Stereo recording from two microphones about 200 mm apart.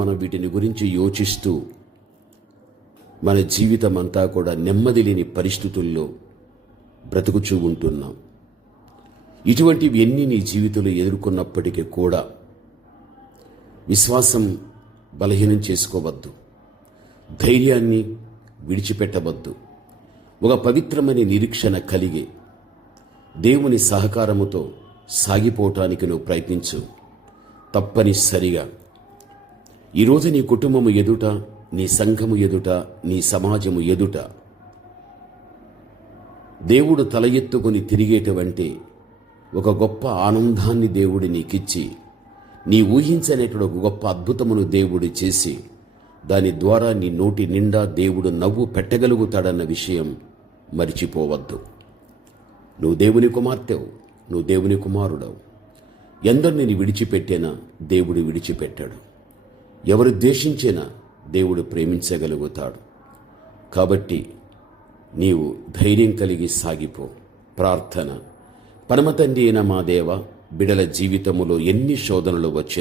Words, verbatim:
మనం వీటిని గురించి యోచిస్తూ మన జీవితం అంతా కూడా నెమ్మది లేని పరిస్థితుల్లో బ్రతుకుచూ ఉంటున్నాం. ఇటువంటివి ఎన్ని నీ జీవితంలో ఎదుర్కొన్నప్పటికీ కూడా విశ్వాసం బలహీనం చేసుకోవద్దు, ధైర్యాన్ని విడిచిపెట్టవద్దు. ఒక పవిత్రమైన నిరీక్షణ కలిగి దేవుని సహకారముతో సాగిపోవటానికి నువ్వు ప్రయత్నించు. తప్పనిసరిగా ఈరోజు నీ కుటుంబము ఎదుట, నీ సంఘము ఎదుట, నీ సమాజము ఎదుట దేవుడు తల ఎత్తుకొని తిరిగేటువంటి ఒక గొప్ప ఆనందాన్ని దేవుడు నీకిచ్చి, నీ ఊహించనేటువంటి ఒక గొప్ప అద్భుతమును దేవుడు చేసి దాని ద్వారా నీ నోటి నిండా దేవుడు నవ్వు పెట్టగలుగుతాడన్న విషయం మరిచిపోవద్దు. నువ్వు దేవుని కుమార్తెవు, నువ్వు దేవుని కుమారుడవు. ఎందరిని నీ విడిచిపెట్టినా దేవుడు విడిచిపెట్టాడు. ఎవరు ద్వేషించినా దేవుడు ప్రేమించగలుగుతాడు. కాబట్టి నీవు ధైర్యం కలిగి సాగిపో. ప్రార్థన. పరమ తండ్రి అయిన మా దేవ, బిడల జీవితములో ఎన్ని శోధనలు వచ్చినా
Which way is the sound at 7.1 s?
30° right (ahead or behind).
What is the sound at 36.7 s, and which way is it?
A man's voice, 25° right (ahead or behind).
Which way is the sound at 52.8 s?
25° right (ahead or behind).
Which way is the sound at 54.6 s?
25° right (ahead or behind).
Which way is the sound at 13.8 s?
25° right (ahead or behind).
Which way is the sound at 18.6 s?
25° right (ahead or behind).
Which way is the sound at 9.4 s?
25° right (ahead or behind).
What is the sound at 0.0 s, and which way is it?
A man's voice, 25° right (ahead or behind).